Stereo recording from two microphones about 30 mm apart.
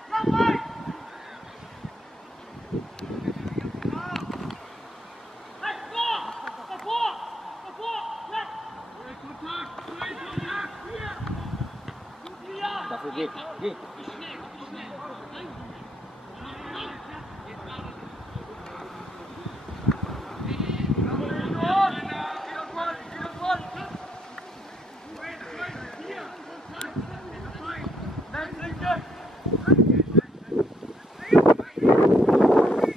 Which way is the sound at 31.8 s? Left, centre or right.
Right.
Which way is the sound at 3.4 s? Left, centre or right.
Centre.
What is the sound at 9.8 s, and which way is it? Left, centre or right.
Run, centre.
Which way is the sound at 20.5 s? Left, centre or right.
Centre.